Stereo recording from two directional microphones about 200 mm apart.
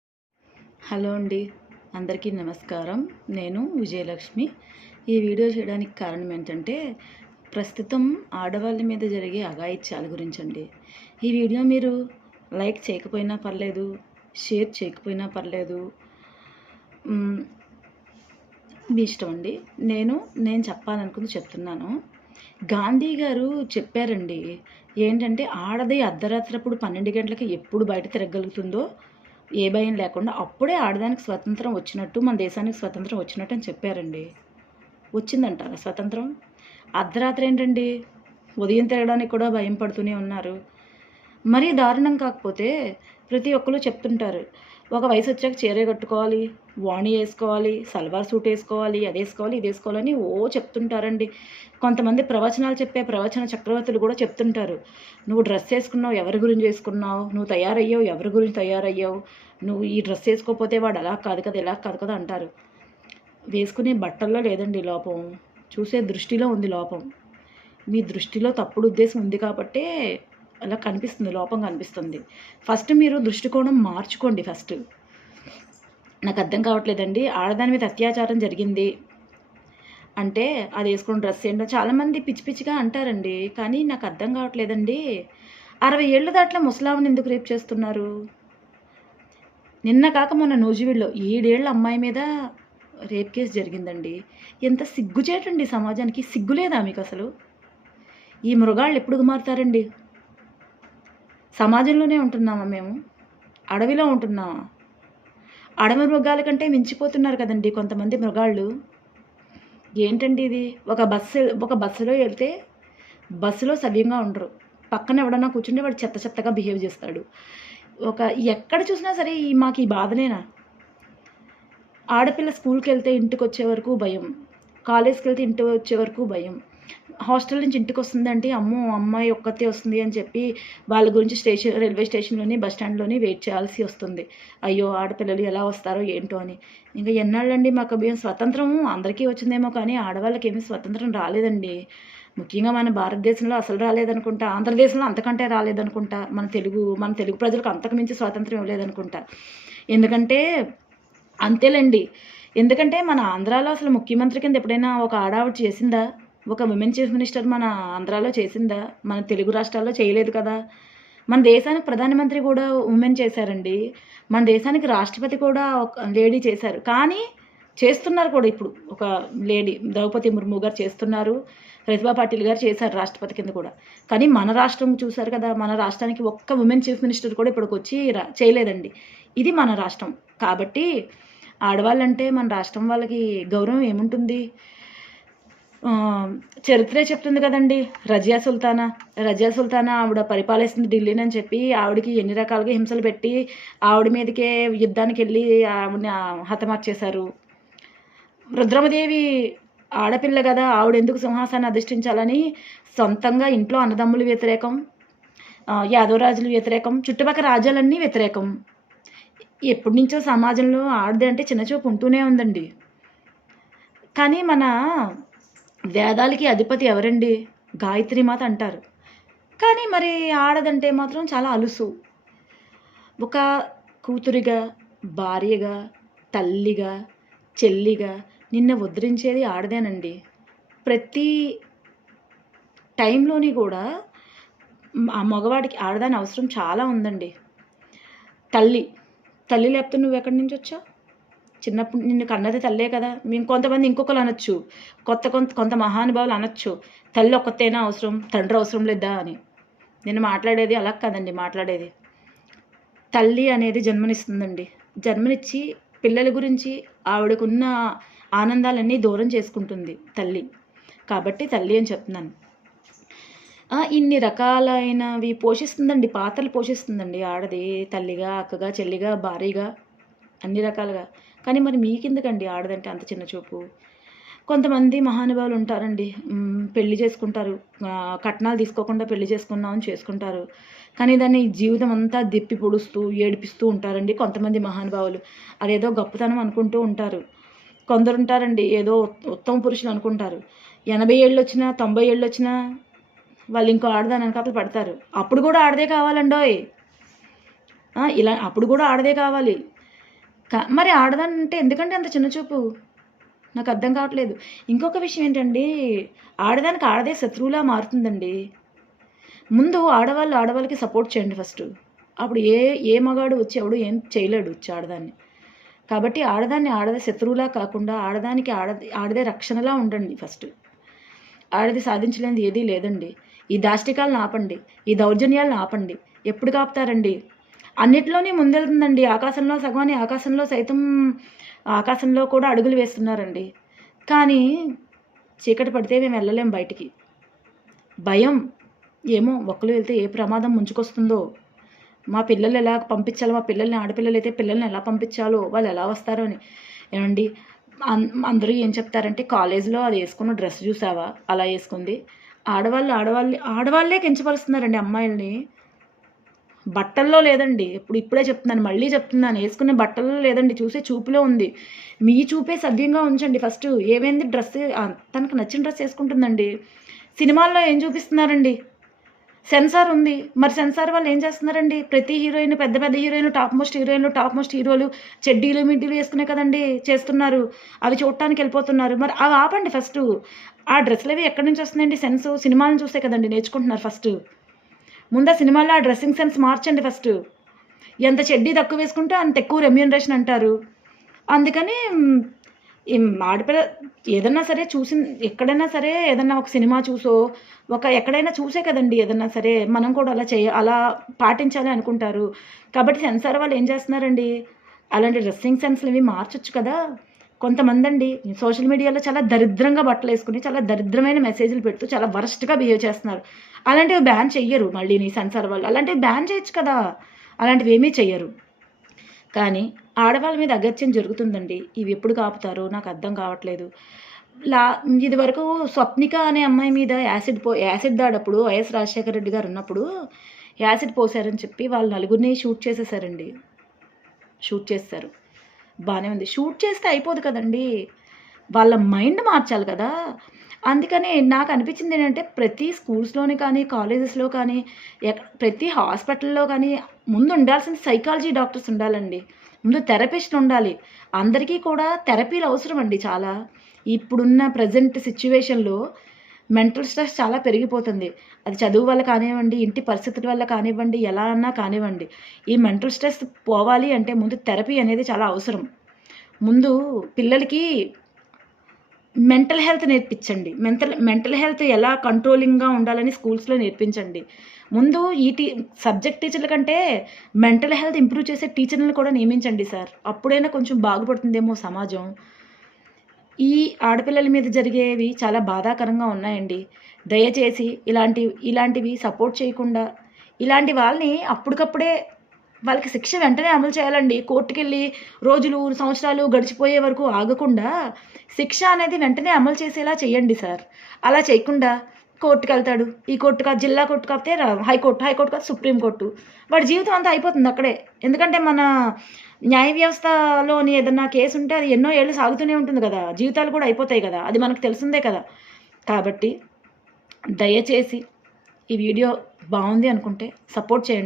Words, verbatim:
Hello అండి, అందరికీ నమస్కారం. నేను విజయలక్ష్మి. ఈ వీడియో చేయడానికి కారణం ఏంటంటే ప్రస్తుతం ఆడవాళ్ళ మీద జరిగే అఘాయిత్యాల గురించి అండి. ఈ వీడియో మీరు లైక్ చేయకపోయినా పర్లేదు, షేర్ చేయకపోయినా పర్లేదు, మీ ఇష్టం అండి. నేను నేను చెప్పాలనుకుంది చెప్తున్నాను. గాంధీ గారు చెప్పారండి, ఏంటంటే ఆడది అర్ధరాత్రప్పుడు పన్నెండు గంటలకి ఎప్పుడు బయట తిరగలుగుతుందో ఏ భయం లేకుండా అప్పుడే ఆడదానికి స్వతంత్రం వచ్చినట్టు, మన దేశానికి స్వతంత్రం వచ్చినట్టు అని చెప్పారండి. వచ్చిందంటారా స్వతంత్రం? అర్ధరాత్రి ఏంటండి, ఉదయం తిరగడానికి కూడా భయం పడుతూనే ఉన్నారు. మరీ దారుణం కాకపోతే ప్రతి ఒక్కరు చెప్తుంటారు, ఒక వయసు వచ్చాక చీర కట్టుకోవాలి, వాణి వేసుకోవాలి, సల్వార్ సూట్ వేసుకోవాలి, అది వేసుకోవాలి, ఇది వేసుకోవాలని ఓ చెప్తుంటారండి. కొంతమంది ప్రవచనాలు చెప్పే ప్రవచన చక్రవర్తులు కూడా చెప్తుంటారు, నువ్వు డ్రెస్ వేసుకున్నావు ఎవరి గురించి వేసుకున్నావు, నువ్వు తయారయ్యావు ఎవరి గురించి తయారయ్యావు, నువ్వు ఈ డ్రెస్ వేసుకోకపోతే వాడు అలా కాదు కదా ఇలా కాదు కదా అంటారు. వేసుకునే బట్టల్లో లేదండి లోపం, చూసే దృష్టిలో ఉంది లోపం. మీ దృష్టిలో తప్పుడు ఉద్దేశం ఉంది కాబట్టే అలా కనిపిస్తుంది, లోపం కనిపిస్తుంది. ఫస్ట్ మీరు దృష్టికోణం మార్చుకోండి. ఫస్ట్ నాకు అర్థం కావట్లేదండి, ఆడదాని మీద అత్యాచారం జరిగింది అంటే అది వేసుకున్న డ్రెస్ ఏంటో చాలామంది పిచ్చి పిచ్చిగా అంటారండి. కానీ నాకు అర్థం కావట్లేదండి, అరవై ఏళ్ళు దాట్ల ముసలావుని ఎందుకు రేప్ చేస్తున్నారు? నిన్న కాక మొన్న నూజివీడులో ఏడేళ్ల అమ్మాయి మీద రేప్ కేసు జరిగిందండి. ఎంత సిగ్గుచేటండి సమాజానికి, సిగ్గులేదా మీకు అసలు? ఈ మృగాళ్ళు ఎప్పుడు మారుతారండి? సమాజంలోనే ఉంటున్నామా మేము? అడవిలో ఉంటున్నామా? అడవి మృగాల కంటే మించిపోతున్నారు కదండి కొంతమంది మృగాళ్ళు. ఏంటండి ఇది? ఒక బస్సు ఒక బస్సులో వెళ్తే బస్సులో సవ్యంగా ఉండరు, పక్కన ఎవడన్నా కూర్చుంటే వాడు చెత్త చెత్తగా బిహేవ్ చేస్తాడు. ఒక ఎక్కడ చూసినా సరే ఈ మాకు ఈ బాధనేనా? ఆడపిల్ల స్కూల్కి వెళ్తే ఇంటికి వచ్చే వరకు భయం, కాలేజ్కి వెళ్తే ఇంటికి వచ్చే వరకు భయం, హాస్టల్ నుంచి ఇంటికి వస్తుందంటే అమ్మో అమ్మాయి ఒక్కతే వస్తుంది అని చెప్పి వాళ్ళ గురించి స్టేషన్ రైల్వే స్టేషన్లోని బస్ స్టాండ్లోని వెయిట్ చేయాల్సి వస్తుంది. అయ్యో ఆడపిల్లలు ఎలా వస్తారో ఏంటో అని. ఇంకా ఎన్నాళ్ళండి మాకు స్వతంత్రం అందరికీ వచ్చిందేమో కానీ ఆడవాళ్ళకి ఏమీ స్వతంత్రం రాలేదండి. ముఖ్యంగా మన భారతదేశంలో అసలు రాలేదనుకుంటా, ఆంధ్రదేశంలో అంతకంటే రాలేదనుకుంటా, మన తెలుగు మన తెలుగు ప్రజలకు అంతకు మించి స్వాతంత్రం ఇవ్వలేదనుకుంటా. ఎందుకంటే అంతేలేండి, ఎందుకంటే మన ఆంధ్రాలో అసలు ముఖ్యమంత్రి కింద ఎప్పుడైనా ఒక ఆడావిడ చేసిందా? ఒక విమెన్ చీఫ్ మినిస్టర్ మన ఆంధ్రాలో చేసిందా? మన తెలుగు రాష్ట్రాల్లో చేయలేదు కదా. మన దేశానికి ప్రధానమంత్రి కూడా ఉమెన్ చేశారండి, మన దేశానికి రాష్ట్రపతి కూడా ఒక లేడీ చేశారు. కానీ చేస్తున్నారు కూడా ఇప్పుడు ఒక లేడీ ద్రౌపది ముర్ము గారు చేస్తున్నారు, ప్రతిభా పాటిల్ గారు చేశారు రాష్ట్రపతి కింద కూడా. కానీ మన రాష్ట్రం చూశారు కదా, మన రాష్ట్రానికి ఒక్క ఉమెన్ చీఫ్ మినిస్టర్ కూడా ఇప్పటికి వచ్చి చేయలేదండి. ఇది మన రాష్ట్రం కాబట్టి ఆడవాళ్ళంటే మన రాష్ట్రం వాళ్ళకి గౌరవం ఏముంటుంది? చరిత్రే చెప్తుంది కదండి. రజియా సుల్తానా రజియా సుల్తానా ఆవిడ పరిపాలిస్తుంది ఢిల్లీని అని చెప్పి ఆవిడకి ఎన్ని రకాలుగా హింసలు పెట్టి ఆవిడ మీదకే యుద్ధానికి వెళ్ళి ఆవిడని హతమార్చేశారు. రుద్రమదేవి ఆడపిల్ల కదా, ఆవిడ ఎందుకు సింహాసాన్ని అధిష్ఠించాలని సొంతంగా ఇంట్లో అన్నదమ్ములు వ్యతిరేకం, యాదవరాజులు వ్యతిరేకం, చుట్టుపక్కల రాజ్యాలన్నీ వ్యతిరేకం. ఎప్పటి నుంచో సమాజంలో ఆడది అంటే చిన్నచూపు ఉంటూనే ఉందండి. కానీ మన వేదాలకి అధిపతి ఎవరండి? గాయత్రి మాత అంటారు. కానీ మరి ఆడదంటే మాత్రం చాలా అలుసు. ఒక కూతురిగా, భార్యగా, తల్లిగా, చెల్లిగా నిన్న ఉద్ధరించేది ఆడదేనండి. ప్రతి టైంలోని కూడా ఆ మగవాడికి ఆడదాని అవసరం చాలా ఉందండి. తల్లి తల్లి లేకపోతే నువ్వు ఎక్కడి నుంచి వచ్చావు? చిన్నప్పుడు నిన్ను కన్నది తల్లే కదా. మేము కొంతమంది ఇంకొకరు అనొచ్చు, కొత్త కొంత కొంత మహానుభావులు అనొచ్చు, తల్లి ఒక్కతేనా అవసరం, తండ్రి అవసరం లేదా అని. నేను మాట్లాడేది అలా కాదండి. మాట్లాడేది తల్లి అనేది జన్మనిస్తుందండి. జన్మనిచ్చి పిల్లల గురించి ఆవిడకున్న ఆనందాలన్నీ దూరం చేసుకుంటుంది తల్లి. కాబట్టి తల్లి అని చెప్తున్నాను. ఆ! ఇన్ని రకాలైనవి పోషిస్తుందండి. పాత్రలు పోషిస్తుందండి ఆడది. తల్లిగా, అక్కగా, చెల్లిగా, భార్యగా అన్ని రకాలుగా. కానీ మరి మీకెందుకండి ఆడదంటే అంత చిన్న చూపు? కొంతమంది మహానుభావులు ఉంటారండి. హ్మ్. పెళ్లి చేసుకుంటారు. ఆహ్, కట్నాలు తీసుకోకుండా పెళ్లి చేసుకుందామని చేసుకుంటారు. కానీ దాన్ని జీవితం అంతా దెప్పి పొడుస్తూ, ఏడిపిస్తూ ఉంటారండి కొంతమంది మహానుభావులు. అదేదో గొప్పతనం అనుకుంటూ ఉంటారు. కొందరుంటారండి ఏదో ఉత్తమ పురుషులు అనుకుంటారు. ఎనభై ఏళ్ళొచ్చినా, తొంభై ఏళ్ళొచ్చినా వాళ్ళు ఇంకో ఆడదాని వెనకాతల పడతారు. అప్పుడు కూడా ఆడదే కావాలండోయ్! ఆ! ఇలా అప్పుడు కూడా ఆడదే కావాలి. క మరి ఆడదానంటే ఎందుకండి అంత చిన్న చూపు? నాకు అర్థం కావట్లేదు. ఇంకొక విషయం ఏంటండి, ఆడదానికి ఆడదే శత్రువులా మారుతుందండి. ముందు ఆడవాళ్ళు ఆడవాళ్ళకి సపోర్ట్ చేయండి ఫస్టు. అప్పుడు ఏ ఏ మగాడు వచ్చి ఎవడు ఏం చేయలేడు వచ్చి ఆడదాన్ని. కాబట్టి ఆడదాన్ని ఆడదే శత్రువులా కాకుండా ఆడదానికి ఆడది ఆడదే రక్షణలా ఉండండి ఫస్ట్. ఆడది సాధించలేనిది ఏదీ లేదండి. ఈ దాష్టికాలను ఆపండి. ఈ దౌర్జన్యాలను ఆపండి. ఎప్పుడు కాపుతారండి? అన్నిట్లోనే ముందెళ్తుందండి. ఆకాశంలో సగమని ఆకాశంలో సైతం ఆకాశంలో కూడా అడుగులు వేస్తున్నారండి. కానీ చీకటి పడితే మేము వెళ్ళలేం బయటికి. భయం. ఏమో ఒక్కరు వెళ్తే ఏ ప్రమాదం ముంచుకొస్తుందో. మా పిల్లలు ఎలా పంపించాలో, మా పిల్లల్ని ఆడపిల్లలు అయితే పిల్లల్ని ఎలా పంపించాలో, వాళ్ళు ఎలా వస్తారో అని. ఏమండి అందరూ ఏం చెప్తారంటే, కాలేజీలో అది వేసుకున్న డ్రెస్ చూసావా అలా వేసుకుంది. ఆడవాళ్ళు ఆడవాళ్ళే ఆడవాళ్ళే కించపరుస్తున్నారండి అమ్మాయిల్ని. బట్టల్లో లేదండి. ఎప్పుడు ఇప్పుడే చెప్తున్నాను, మళ్ళీ చెప్తున్నాను, వేసుకునే బట్టల్లో లేదండి, చూసే చూపులో ఉంది. మీ చూపే సవ్యంగా ఉంచండి ఫస్ట్. ఏమైంది డ్రెస్ తనకు నచ్చిన డ్రెస్ వేసుకుంటుందండి. సినిమాల్లో ఏం చూపిస్తున్నారండి? సెన్సార్ ఉంది. మరి సెన్సార్ వాళ్ళు ఏం చేస్తున్నారండి? ప్రతి హీరోయిన్, పెద్ద పెద్ద హీరోయిన్, టాప్ మోస్ట్ హీరోయిన్లు, టాప్ మోస్ట్ హీరోలు చెడ్డీలు మిడ్డీలు వేసుకునే కదండి చేస్తున్నారు. అవి చూడటానికి వెళ్ళిపోతున్నారు. మరి అవి ఆపండి ఫస్ట్. ఆ డ్రెస్సులు అవి ఎక్కడి నుంచి వస్తున్నాయండి? సెన్స్ సినిమాలను చూస్తే కదండి నేర్చుకుంటున్నారు ఫస్ట్. ముందు ఆ సినిమాలో ఆ డ్రెస్సింగ్ సెన్స్ మార్చండి ఫస్ట్. ఎంత చెడ్డీ తక్కువ వేసుకుంటే అంత ఎక్కువ రెమ్యూనరేషన్ అంటారు. అందుకని ఆడపిల్ల ఏదన్నా సరే చూసి ఎక్కడైనా సరే ఏదన్నా ఒక సినిమా చూసో ఒక ఎక్కడైనా చూసే కదండి ఏదన్నా సరే మనం కూడా అలా చేయ అలా పాటించాలి అనుకుంటారు. కాబట్టి సెన్సార్ వాళ్ళు ఏం చేస్తున్నారండి? అలాంటి డ్రెస్సింగ్ సెన్స్లు ఇవి మార్చొచ్చు కదా. కొంతమంది అండి సోషల్ మీడియాలో చాలా దరిద్రంగా బట్టలు వేసుకుని చాలా దరిద్రమైన మెసేజ్లు పెడుతూ చాలా వరస్ట్గా బిహేవ్ చేస్తున్నారు. అలాంటివి బ్యాన్ చెయ్యరు. మళ్ళీ నీ సెన్సార్ వాళ్ళు అలాంటివి బ్యాన్ చేయొచ్చు కదా. అలాంటివి ఏమీ చెయ్యరు. కానీ ఆడవాళ్ళ మీద అగత్యం జరుగుతుందండి. ఇవి ఎప్పుడు కాపుతారో నాకు అర్థం కావట్లేదు. లా ఇది వరకు స్వప్నిక అనే అమ్మాయి మీద యాసిడ్ పో యాసిడ్ దాడప్పుడు వైఎస్ రాజశేఖర రెడ్డి గారు ఉన్నప్పుడు యాసిడ్ పోసారని చెప్పి వాళ్ళు నలుగురిని షూట్ చేసేసారండి. షూట్ చేస్తారు, బాగానే ఉంది. షూట్ చేస్తే అయిపోదు కదండి, వాళ్ళ మైండ్ మార్చాలి కదా. అందుకని నాకు అనిపించింది ఏంటంటే, ప్రతి స్కూల్స్లోని కానీ కాలేజెస్లో కానీ ప్రతి హాస్పిటల్లో కానీ ముందు ఉండాల్సిన సైకాలజీ డాక్టర్స్ ఉండాలండి. ముందు థెరపిస్ట్లు ఉండాలి. అందరికీ కూడా థెరపీలు అవసరం అండి చాలా. ఇప్పుడున్న ప్రజెంట్ సిచ్యువేషన్లో మెంటల్ స్ట్రెస్ చాలా పెరిగిపోతుంది. అది చదువు వల్ల కానివ్వండి, ఇంటి పరిస్థితుల వల్ల కానివ్వండి, ఎలా అన్నా కానివ్వండి. ఈ మెంటల్ స్ట్రెస్ పోవాలి అంటే ముందు థెరపీ అనేది చాలా అవసరం. ముందు పిల్లలకి మెంటల్ హెల్త్ నేర్పించండి. మెంటల్ మెంటల్ హెల్త్ ఎలా కంట్రోలింగ్గా ఉండాలని స్కూల్స్లో నేర్పించండి. ముందు ఈ టీ సబ్జెక్ట్ టీచర్ల కంటే మెంటల్ హెల్త్ ఇంప్రూవ్ చేసే టీచర్లను కూడా నియమించండి సార్. అప్పుడైనా కొంచెం బాగుపడుతుందేమో సమాజం. ఈ ఆడపిల్లల మీద జరిగేవి చాలా బాధాకరంగా ఉన్నాయండి. దయచేసి ఇలాంటి ఇలాంటివి సపోర్ట్ చేయకుండా ఇలాంటి వాళ్ళని అప్పటికప్పుడే వాళ్ళకి శిక్ష వెంటనే అమలు చేయాలండి. కోర్టుకెళ్ళి రోజులు సంవత్సరాలు గడిచిపోయే వరకు ఆగకుండా శిక్ష అనేది వెంటనే అమలు చేసేలా చేయండి సార్. అలా చేయకుండా కోర్టుకు వెళ్తాడు, ఈ కోర్టు కాదు జిల్లా కోర్టు కాకపోతే హైకోర్టు, హైకోర్టు కాదు సుప్రీంకోర్టు, వాడి జీవితం అంతా అయిపోతుంది అక్కడే. ఎందుకంటే మన న్యాయ వ్యవస్థలోని ఏదన్నా కేసు ఉంటే అది ఎన్నో ఏళ్ళు సాగుతూనే ఉంటుంది కదా, జీవితాలు కూడా అయిపోతాయి కదా, అది మనకు తెలిసిందే కదా. కాబట్టి దయచేసి ఈ వీడియో బాగుంది అనుకుంటే సపోర్ట్ చేయండి.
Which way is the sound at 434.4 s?
5° left (ahead or behind).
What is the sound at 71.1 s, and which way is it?
Speech, 5° left (ahead or behind).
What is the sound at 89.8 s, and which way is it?
Speech, 5° left (ahead or behind).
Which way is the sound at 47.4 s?
5° left (ahead or behind).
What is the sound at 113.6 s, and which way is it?
Speech, 5° left (ahead or behind).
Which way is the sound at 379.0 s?
5° left (ahead or behind).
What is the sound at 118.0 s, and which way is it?
Speech, 5° left (ahead or behind).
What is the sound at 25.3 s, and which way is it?
Speech, 5° left (ahead or behind).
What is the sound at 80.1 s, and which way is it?
Speech, 5° left (ahead or behind).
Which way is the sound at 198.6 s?
5° left (ahead or behind).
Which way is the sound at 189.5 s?
5° left (ahead or behind).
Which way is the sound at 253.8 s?
5° left (ahead or behind).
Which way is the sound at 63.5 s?
5° left (ahead or behind).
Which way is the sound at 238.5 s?
5° left (ahead or behind).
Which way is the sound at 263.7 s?
5° left (ahead or behind).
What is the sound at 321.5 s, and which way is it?
A woman's voice, 5° left (ahead or behind).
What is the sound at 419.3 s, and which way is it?
Speech, 5° left (ahead or behind).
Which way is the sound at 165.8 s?
5° left (ahead or behind).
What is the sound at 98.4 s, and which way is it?
Speech, 5° left (ahead or behind).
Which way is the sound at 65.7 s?
5° left (ahead or behind).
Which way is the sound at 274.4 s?
5° left (ahead or behind).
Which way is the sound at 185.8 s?
5° left (ahead or behind).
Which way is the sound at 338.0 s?
5° left (ahead or behind).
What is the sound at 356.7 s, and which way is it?
Speech, 5° left (ahead or behind).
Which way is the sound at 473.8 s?
5° left (ahead or behind).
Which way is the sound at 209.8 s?
10° left (ahead or behind).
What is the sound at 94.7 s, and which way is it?
Speech, 5° left (ahead or behind).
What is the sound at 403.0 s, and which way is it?
A woman's voice, 5° left (ahead or behind).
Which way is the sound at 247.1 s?
5° left (ahead or behind).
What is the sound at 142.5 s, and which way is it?
Speech, 5° left (ahead or behind).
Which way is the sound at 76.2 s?
5° left (ahead or behind).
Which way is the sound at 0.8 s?
5° left (ahead or behind).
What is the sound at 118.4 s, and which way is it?
A woman's voice, 5° left (ahead or behind).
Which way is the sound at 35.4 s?
5° left (ahead or behind).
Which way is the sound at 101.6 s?
5° left (ahead or behind).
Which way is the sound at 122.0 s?
Centre (ahead or behind).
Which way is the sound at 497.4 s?
5° left (ahead or behind).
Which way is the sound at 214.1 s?
5° left (ahead or behind).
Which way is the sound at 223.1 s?
5° left (ahead or behind).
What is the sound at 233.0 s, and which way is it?
A woman's voice, 5° left (ahead or behind).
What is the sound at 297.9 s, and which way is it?
A woman's voice, 5° left (ahead or behind).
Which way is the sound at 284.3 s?
5° left (ahead or behind).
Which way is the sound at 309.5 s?
5° left (ahead or behind).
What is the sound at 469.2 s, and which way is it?
A woman's voice, 5° left (ahead or behind).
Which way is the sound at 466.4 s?
5° left (ahead or behind).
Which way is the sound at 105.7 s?
5° left (ahead or behind).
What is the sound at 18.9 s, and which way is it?
Speech, 5° left (ahead or behind).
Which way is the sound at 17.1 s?
5° left (ahead or behind).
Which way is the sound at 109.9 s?
5° left (ahead or behind).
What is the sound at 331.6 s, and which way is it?
Speech, 5° left (ahead or behind).